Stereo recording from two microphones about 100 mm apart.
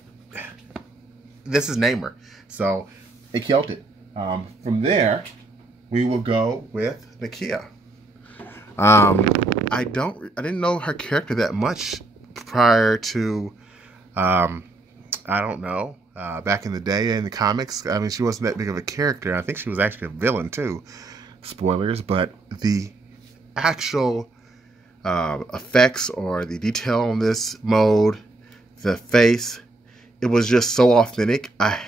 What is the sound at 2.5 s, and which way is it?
Speech, 20° right (ahead or behind).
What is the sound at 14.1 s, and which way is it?
Speech, 20° right (ahead or behind).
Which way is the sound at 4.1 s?
90° right.